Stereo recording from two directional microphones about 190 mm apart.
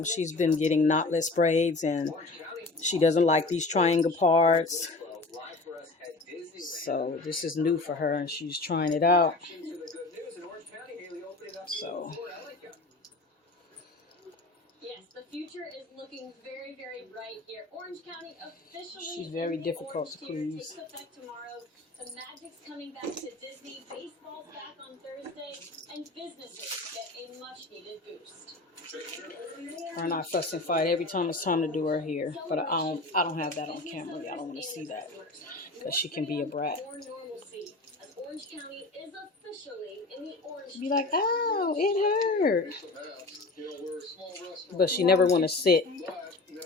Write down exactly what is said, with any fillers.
She's been getting knotless braids and she doesn't like these triangle parts. So this is new for her and she's trying it out. So yes, the future is looking very, very bright here. Orange County officially she's very difficult to please. Takes effect tomorrow. The Magic's coming back to Disney, baseball's back on Thursday, and businesses get a much-needed boost. Her and I fuss and fight every time it's time to do her hair, but I don't, I don't have that on camera. I don't want to see that because she can be a brat. Be like, ow, it hurt. But she never want to sit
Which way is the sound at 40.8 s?
45° left (ahead or behind).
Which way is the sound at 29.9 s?
50° left (ahead or behind).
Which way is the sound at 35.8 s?
50° left (ahead or behind).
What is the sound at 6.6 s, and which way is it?
Speech, 45° left (ahead or behind).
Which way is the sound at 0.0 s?
40° left (ahead or behind).